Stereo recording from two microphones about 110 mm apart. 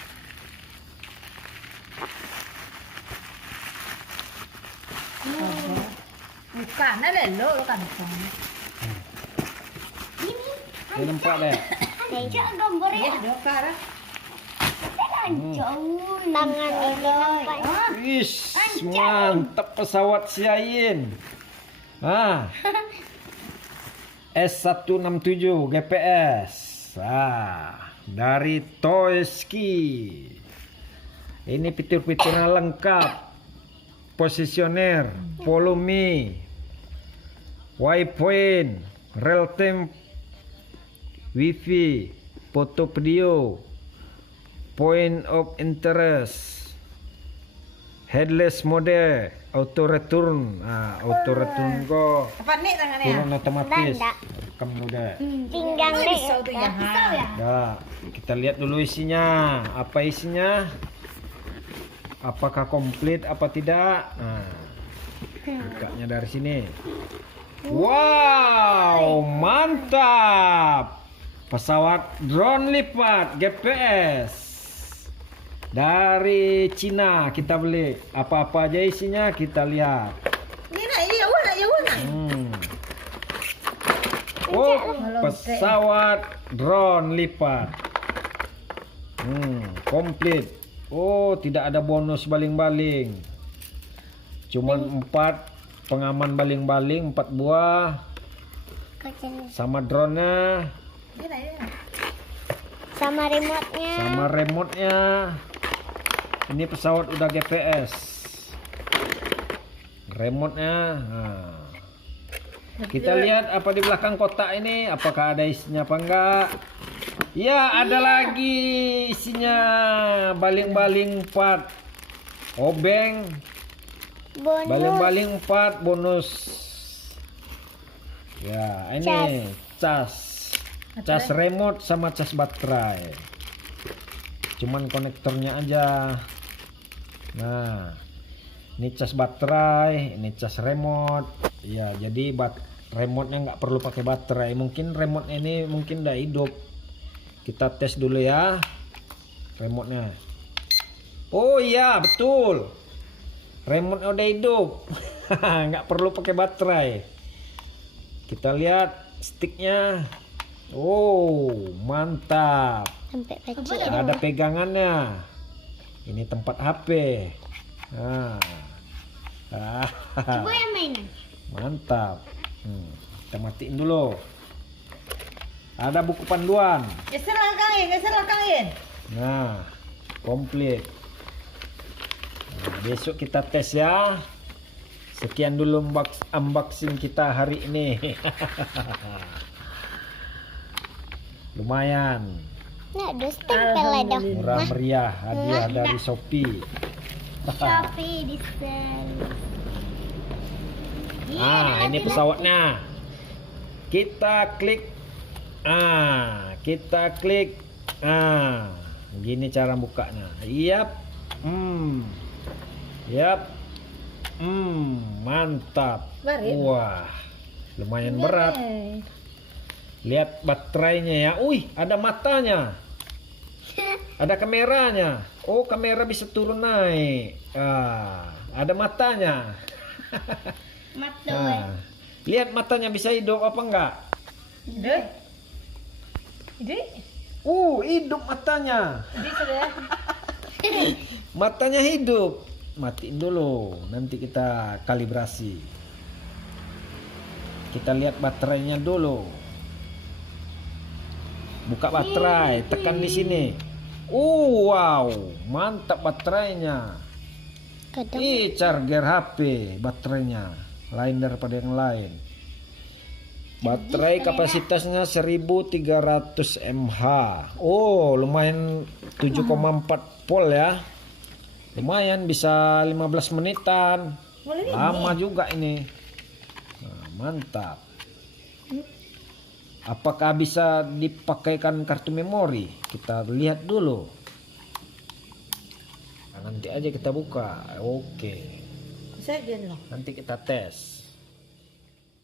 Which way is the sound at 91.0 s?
90° left.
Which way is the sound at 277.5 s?
70° left (ahead or behind).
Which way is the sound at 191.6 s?
60° left (ahead or behind).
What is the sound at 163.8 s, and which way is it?
Speech, 70° left (ahead or behind).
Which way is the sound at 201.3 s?
75° left (ahead or behind).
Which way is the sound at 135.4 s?
65° left (ahead or behind).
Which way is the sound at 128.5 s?
60° left (ahead or behind).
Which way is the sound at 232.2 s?
90° left.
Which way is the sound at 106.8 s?
70° left (ahead or behind).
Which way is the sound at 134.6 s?
55° left (ahead or behind).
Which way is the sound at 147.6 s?
70° left (ahead or behind).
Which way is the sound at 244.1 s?
65° left (ahead or behind).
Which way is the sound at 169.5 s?
55° left (ahead or behind).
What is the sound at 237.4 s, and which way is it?
Speech, 25° left (ahead or behind).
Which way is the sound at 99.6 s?
75° left (ahead or behind).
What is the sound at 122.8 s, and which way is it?
Speech, 55° left (ahead or behind).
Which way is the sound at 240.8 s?
60° left (ahead or behind).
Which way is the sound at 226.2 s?
90° left.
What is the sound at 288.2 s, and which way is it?
Speech, 55° left (ahead or behind).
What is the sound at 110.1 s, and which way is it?
Speech, 90° left.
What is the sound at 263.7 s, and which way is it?
Speech, 90° left.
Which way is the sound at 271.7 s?
75° left (ahead or behind).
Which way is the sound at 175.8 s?
60° left (ahead or behind).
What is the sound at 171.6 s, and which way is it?
Speech, 55° left (ahead or behind).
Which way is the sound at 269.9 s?
90° left.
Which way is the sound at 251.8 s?
65° left (ahead or behind).